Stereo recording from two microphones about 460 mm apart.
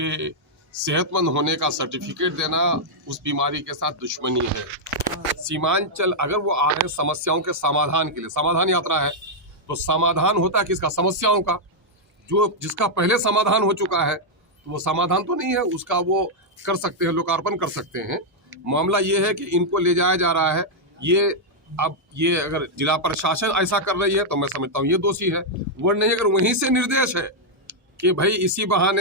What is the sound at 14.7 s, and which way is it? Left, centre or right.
Speech, right.